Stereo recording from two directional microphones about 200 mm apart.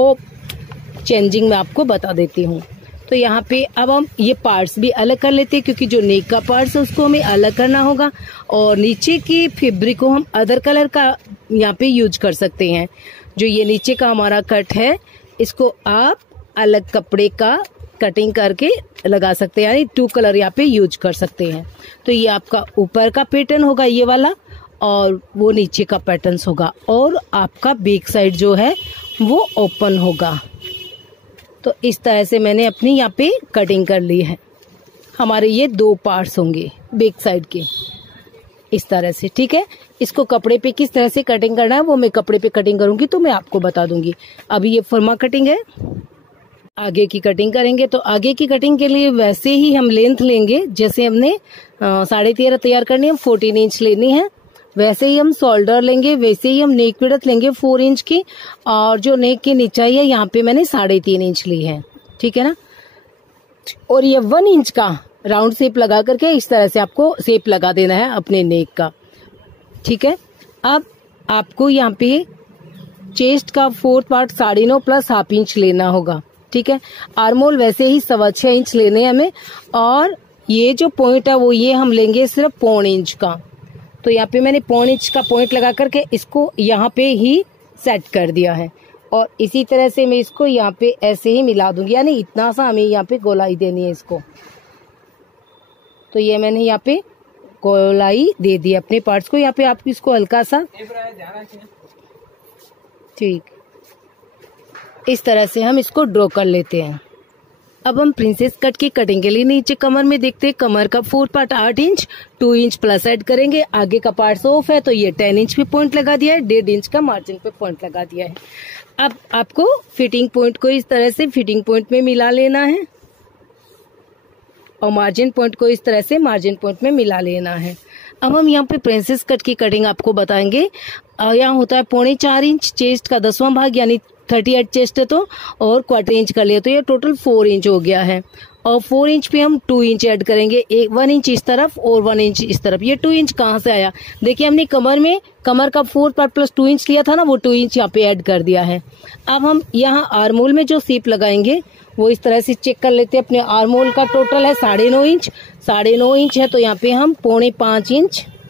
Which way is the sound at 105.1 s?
35° left (ahead or behind).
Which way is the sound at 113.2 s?
45° left (ahead or behind).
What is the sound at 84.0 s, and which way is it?
Speech, 40° left (ahead or behind).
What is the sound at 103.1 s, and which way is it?
Speech, 40° left (ahead or behind).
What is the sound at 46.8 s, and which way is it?
Speech, 30° left (ahead or behind).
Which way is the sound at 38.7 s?
25° left (ahead or behind).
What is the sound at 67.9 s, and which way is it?
Speech, 25° left (ahead or behind).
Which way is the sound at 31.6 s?
35° left (ahead or behind).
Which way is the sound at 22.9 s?
35° left (ahead or behind).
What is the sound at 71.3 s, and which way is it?
Speech, 25° left (ahead or behind).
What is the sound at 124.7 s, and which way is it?
Speech, 50° left (ahead or behind).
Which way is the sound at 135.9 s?
35° left (ahead or behind).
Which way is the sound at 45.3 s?
40° left (ahead or behind).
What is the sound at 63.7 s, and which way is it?
Speech, 25° left (ahead or behind).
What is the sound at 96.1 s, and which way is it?
A woman's voice, 40° left (ahead or behind).